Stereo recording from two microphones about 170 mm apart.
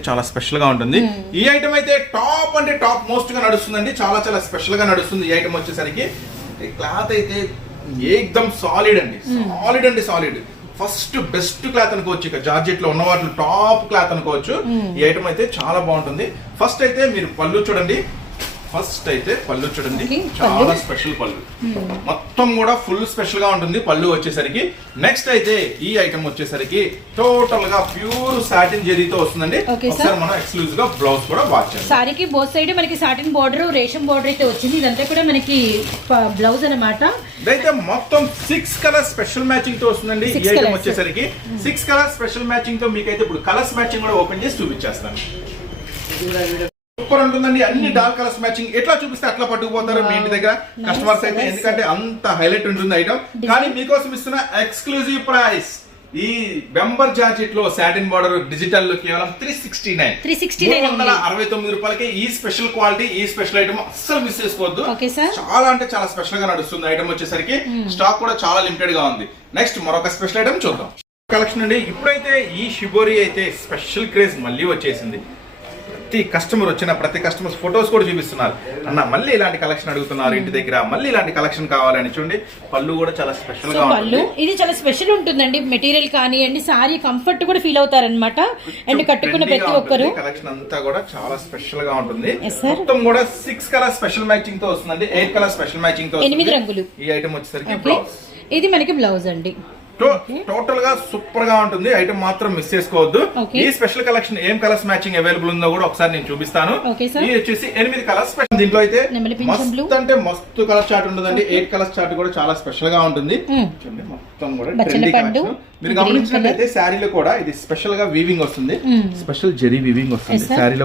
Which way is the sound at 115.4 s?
25° right (ahead or behind).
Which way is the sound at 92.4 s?
35° right (ahead or behind).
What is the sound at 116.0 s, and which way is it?
Speech, 55° right (ahead or behind).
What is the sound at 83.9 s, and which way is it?
A woman's voice, 45° right (ahead or behind).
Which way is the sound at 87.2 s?
45° right (ahead or behind).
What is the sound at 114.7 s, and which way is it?
Speech, 60° right (ahead or behind).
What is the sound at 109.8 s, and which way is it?
Speech, 25° right (ahead or behind).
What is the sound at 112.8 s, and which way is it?
Speech, 30° right (ahead or behind).